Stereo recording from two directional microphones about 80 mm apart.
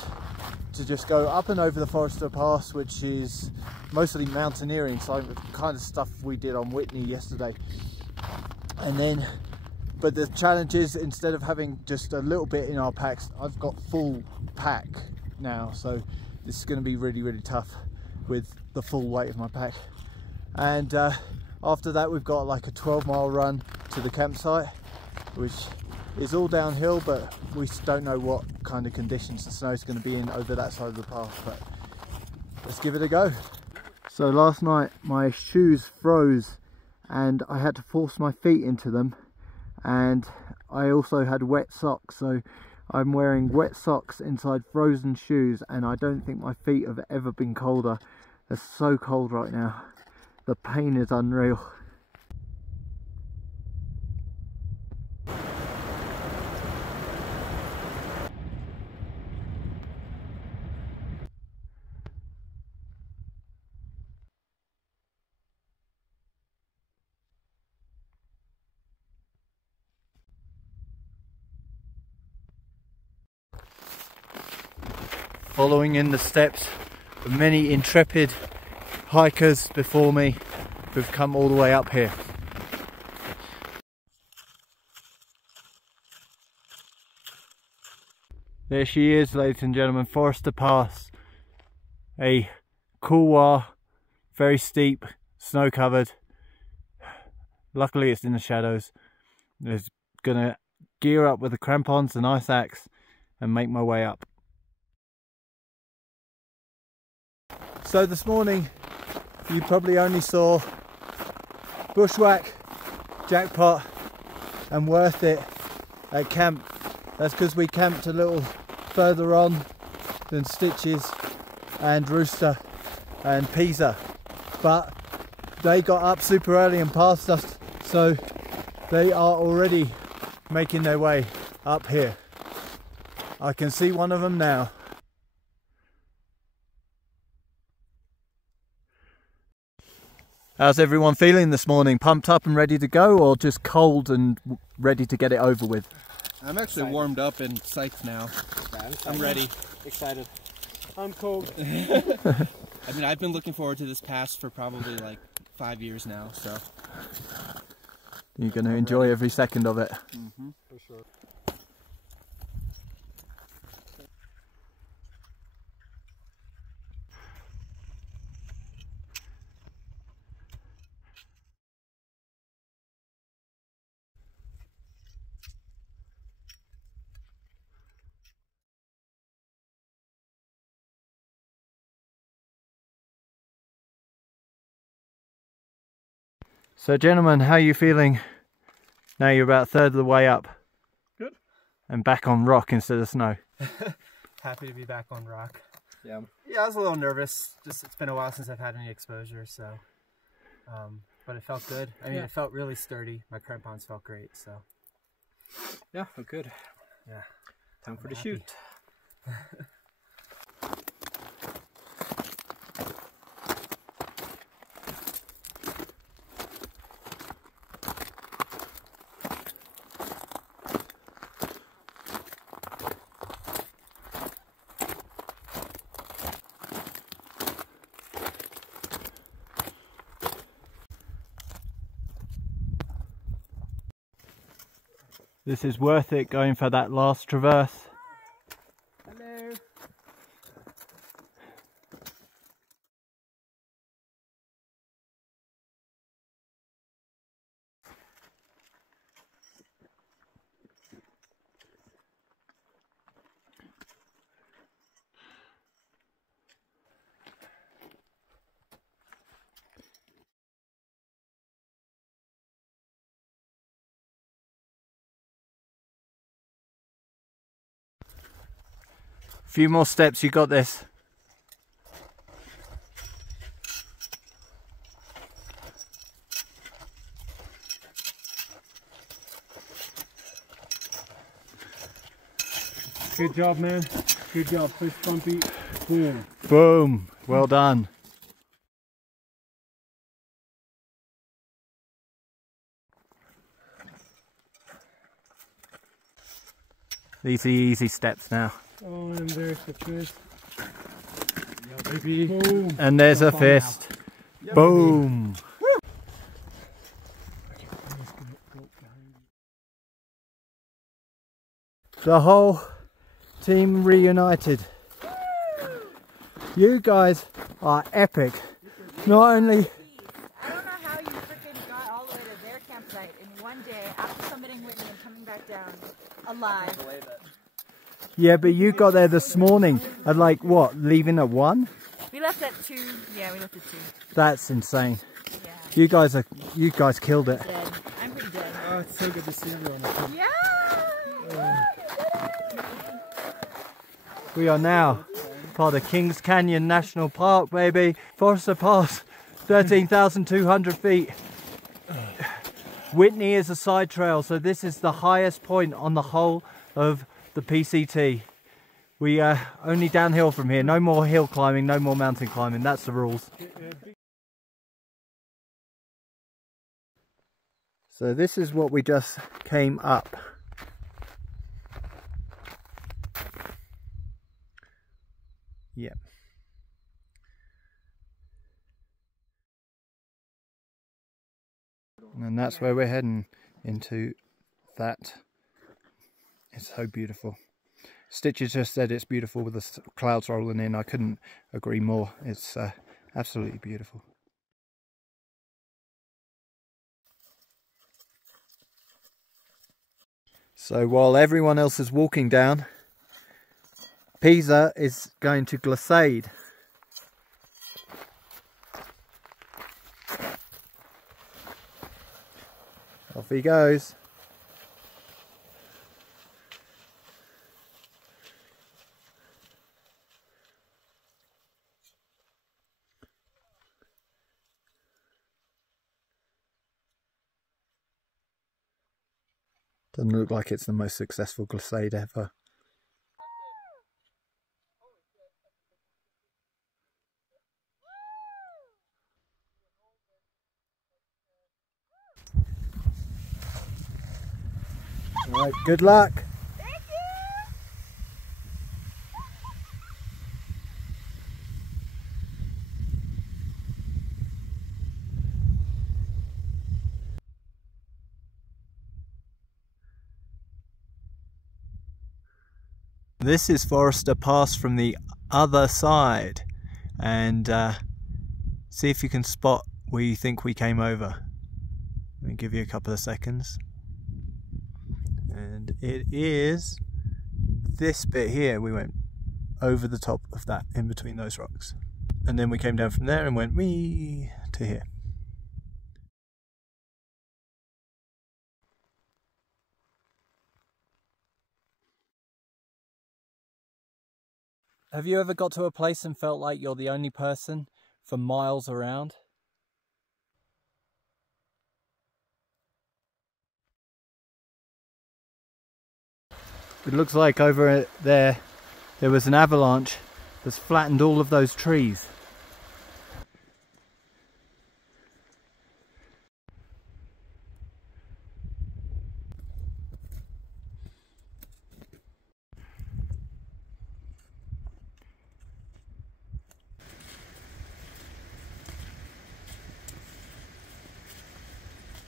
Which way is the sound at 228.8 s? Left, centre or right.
Centre.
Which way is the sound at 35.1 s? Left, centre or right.
Left.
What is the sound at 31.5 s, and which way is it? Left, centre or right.
Speech, right.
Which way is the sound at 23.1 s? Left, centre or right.
Right.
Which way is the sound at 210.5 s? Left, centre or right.
Centre.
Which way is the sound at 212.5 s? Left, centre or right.
Centre.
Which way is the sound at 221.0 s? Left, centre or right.
Centre.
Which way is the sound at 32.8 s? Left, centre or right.
Right.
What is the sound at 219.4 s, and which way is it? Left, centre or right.
Crumpling, centre.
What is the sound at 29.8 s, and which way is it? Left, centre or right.
Speech, right.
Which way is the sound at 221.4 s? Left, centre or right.
Centre.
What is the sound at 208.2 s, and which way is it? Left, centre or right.
Speech, centre.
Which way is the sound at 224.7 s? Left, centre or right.
Centre.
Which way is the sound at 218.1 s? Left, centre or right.
Centre.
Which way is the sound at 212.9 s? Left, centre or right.
Centre.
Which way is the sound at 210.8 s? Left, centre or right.
Centre.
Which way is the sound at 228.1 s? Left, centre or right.
Centre.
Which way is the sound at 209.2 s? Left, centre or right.
Right.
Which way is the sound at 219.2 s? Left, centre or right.
Centre.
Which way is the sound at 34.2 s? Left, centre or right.
Left.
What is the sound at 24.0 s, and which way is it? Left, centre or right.
Speech, right.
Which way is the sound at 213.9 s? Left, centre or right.
Centre.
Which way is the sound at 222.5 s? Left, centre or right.
Centre.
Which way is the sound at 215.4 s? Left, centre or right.
Right.